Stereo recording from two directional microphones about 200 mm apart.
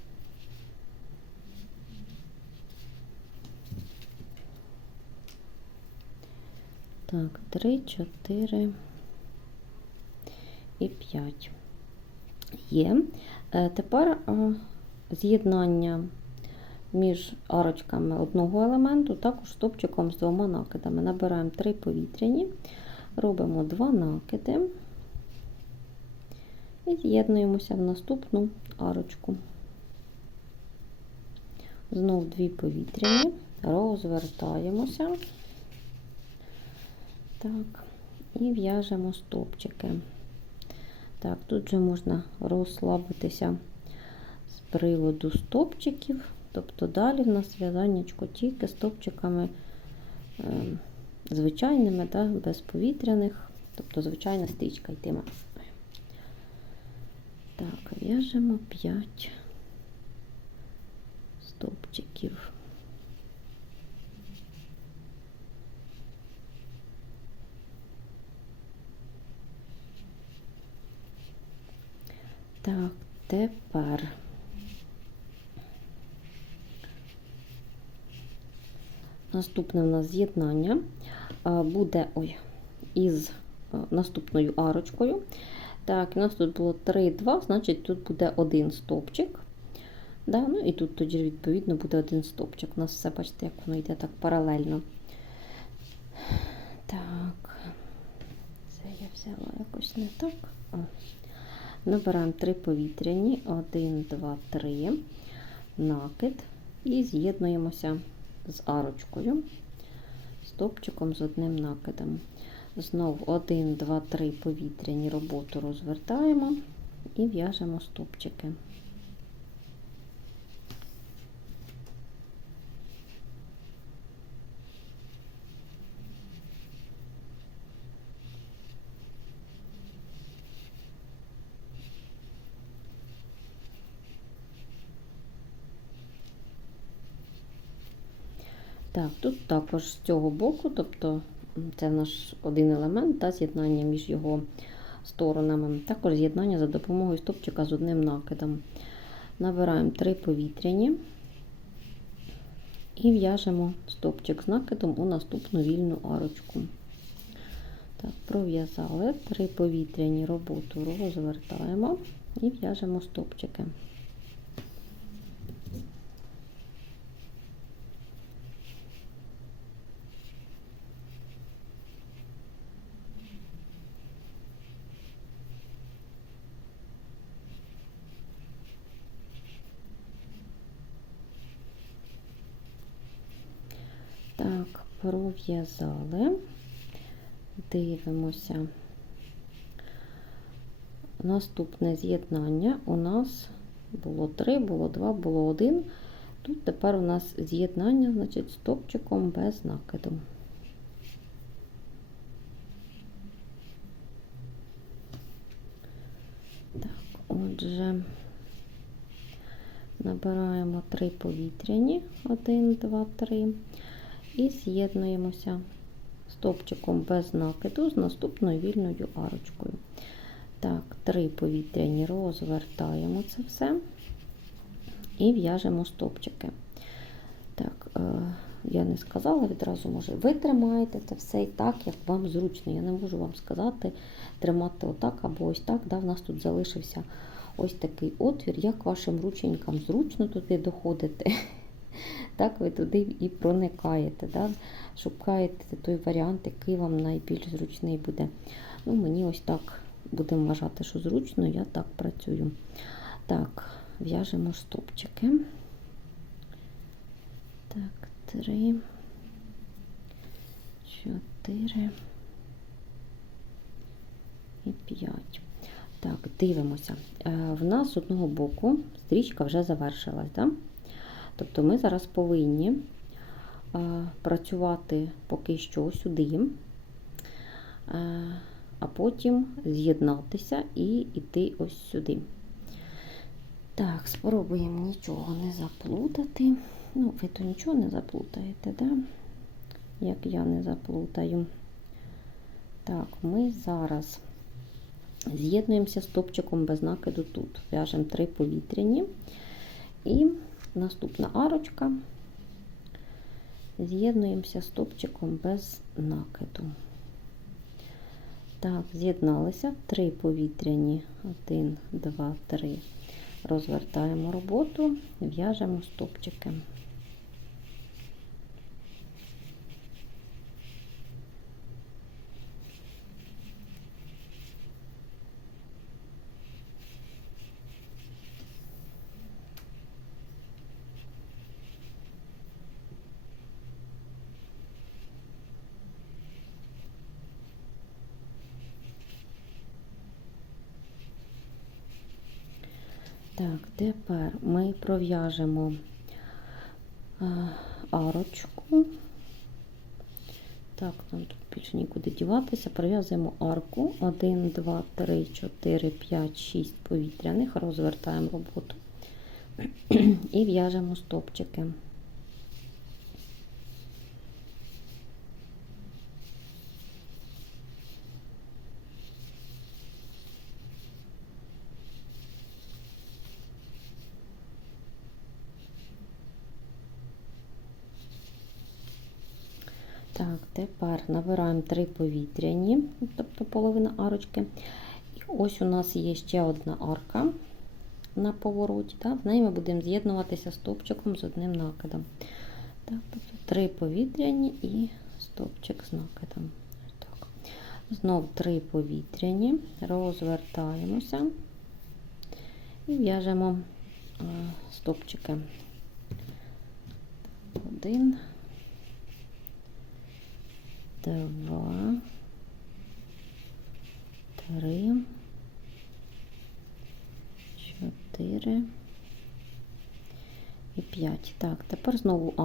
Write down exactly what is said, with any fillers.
Так, три, чотири і п'ять. Є. Тепер з'єднання між арочками одного елементу, також стовпчиком з двома накидами. Набираємо три повітряні, робимо два накиди і з'єднуємося в наступну арочку. Знов дві повітряні, розвертаємося. Так, і в'яжемо стовпчики. Так, тут же можна розслабитися з приводу стовпчиків, тобто далі в нас в'язаннячко тільки стовпчиками е, звичайними, так, без повітряних, тобто звичайна стрічка йтиме. Так, в'яжемо п'ять стовпчиків. Так, тепер наступне у нас з'єднання буде ой, із наступною арочкою. Так, у нас тут було три, два, значить тут буде один стовпчик. Да? Ну і тут тоді, відповідно, буде один стовпчик. У нас все, бачите, як воно йде так паралельно. Так, це я взяла якось не так. О. Набираємо три повітряні, один, два, три, накид і з'єднуємося з арочкою, стовпчиком з одним накидом. Знов один, два, три повітряні, роботу розвертаємо і в'яжемо стовпчики. Так, тут також з цього боку, тобто це наш один елемент, та з'єднання між його сторонами, також з'єднання за допомогою стовпчика з одним накидом. Набираємо три повітряні і в'яжемо стовпчик з накидом у наступну вільну арочку. Так, пров'язали, три повітряні, роботу розвертаємо і в'яжемо стовпчики. Так, пров'язали, дивимося. Наступне з'єднання у нас було три, було два, було один. Тут тепер у нас з'єднання, значить, стовпчиком без накиду. Так, отже, набираємо три повітряні, один, два, три. І з'єднуємося стовпчиком без накиду з наступною вільною арочкою. Так, три повітряні, розвертаємо це все і в'яжемо стовпчики. Так, я не сказала, відразу, може, ви тримаєте це все і так, як вам зручно. Я не можу вам сказати, тримати отак або ось так. Да, в нас тут залишився ось такий отвір, як вашим рученькам зручно туди доходити, так ви туди і проникаєте. Да? Шукаєте той варіант, який вам найбільш зручний буде. Ну, мені ось так, будемо вважати, що зручно, я так працюю. Так, в'яжемо стовпчики. Так, три, чотири і п'ять. Так, дивимося. В нас з одного боку стрічка вже завершилась, да? Тобто ми зараз повинні працювати поки що сюди, а потім з'єднатися і йти ось сюди. Так, спробуємо нічого не заплутати. Ну, ви то нічого не заплутаєте, да? Як я не заплутаю. Так, ми зараз з'єднуємося стовпчиком без накиду тут. В'яжемо три повітряні. І наступна арочка. З'єднуємося стовпчиком без накиду. Так, з'єдналися. Три повітряні. Один, два, три. Розвертаємо роботу, в'яжемо стовпчики. Так, тепер ми пров'яжемо арочку. Так, нам тут більше нікуди діватися. Пров'язуємо арку. один, два, три, чотири, п'ять, шість повітряних. Розвертаємо роботу. І в'яжемо стовпчики. Так, тепер набираємо три повітряні, тобто половина арочки. І ось у нас є ще одна арка на повороті. Так? В неї ми будемо з'єднуватися стовпчиком з одним накидом. Так, тобто три повітряні і стовпчик з накидом. Так. Знов три повітряні, розвертаємося і в'яжемо стовпчики. Один. Два, три, чотири і п'ять. Так, тепер знову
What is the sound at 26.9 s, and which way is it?
Speech, 30° left (ahead or behind).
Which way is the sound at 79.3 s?
30° left (ahead or behind).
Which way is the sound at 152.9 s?
30° left (ahead or behind).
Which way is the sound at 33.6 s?
25° left (ahead or behind).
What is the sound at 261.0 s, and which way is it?
Speech, 25° left (ahead or behind).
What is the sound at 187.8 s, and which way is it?
Speech, 30° left (ahead or behind).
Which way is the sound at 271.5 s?
30° left (ahead or behind).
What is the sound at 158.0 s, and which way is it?
A woman's voice, 25° left (ahead or behind).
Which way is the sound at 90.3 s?
30° left (ahead or behind).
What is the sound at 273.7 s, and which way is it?
Speech, 30° left (ahead or behind).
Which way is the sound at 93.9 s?
25° left (ahead or behind).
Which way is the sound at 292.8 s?
25° left (ahead or behind).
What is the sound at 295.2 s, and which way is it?
A child's voice, 25° left (ahead or behind).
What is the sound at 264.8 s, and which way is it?
Whispering, 30° left (ahead or behind).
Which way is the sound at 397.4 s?
30° left (ahead or behind).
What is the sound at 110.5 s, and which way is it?
Speech, 30° left (ahead or behind).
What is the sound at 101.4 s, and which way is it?
Speech, 25° left (ahead or behind).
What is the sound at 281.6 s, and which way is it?
Speech, 30° left (ahead or behind).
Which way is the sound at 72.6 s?
30° left (ahead or behind).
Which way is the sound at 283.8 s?
25° left (ahead or behind).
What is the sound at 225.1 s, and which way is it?
Speech, 30° left (ahead or behind).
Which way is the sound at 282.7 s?
25° left (ahead or behind).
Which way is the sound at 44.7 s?
30° left (ahead or behind).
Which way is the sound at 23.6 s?
30° left (ahead or behind).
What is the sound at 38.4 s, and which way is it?
Speech, 30° left (ahead or behind).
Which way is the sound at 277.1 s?
25° left (ahead or behind).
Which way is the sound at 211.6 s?
30° left (ahead or behind).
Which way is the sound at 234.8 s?
30° left (ahead or behind).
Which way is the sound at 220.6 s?
30° left (ahead or behind).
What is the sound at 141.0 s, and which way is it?
A woman's voice, 30° left (ahead or behind).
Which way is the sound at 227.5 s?
30° left (ahead or behind).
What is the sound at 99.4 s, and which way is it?
Speech, 30° left (ahead or behind).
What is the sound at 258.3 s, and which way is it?
Speech, 30° left (ahead or behind).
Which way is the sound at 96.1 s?
30° left (ahead or behind).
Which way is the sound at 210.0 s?
30° left (ahead or behind).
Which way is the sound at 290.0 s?
30° left (ahead or behind).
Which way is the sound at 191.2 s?
25° left (ahead or behind).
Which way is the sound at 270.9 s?
30° left (ahead or behind).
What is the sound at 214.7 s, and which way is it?
Speech, 30° left (ahead or behind).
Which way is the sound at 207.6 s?
30° left (ahead or behind).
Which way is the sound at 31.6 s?
30° left (ahead or behind).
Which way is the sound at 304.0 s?
30° left (ahead or behind).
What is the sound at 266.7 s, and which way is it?
Speech, 30° left (ahead or behind).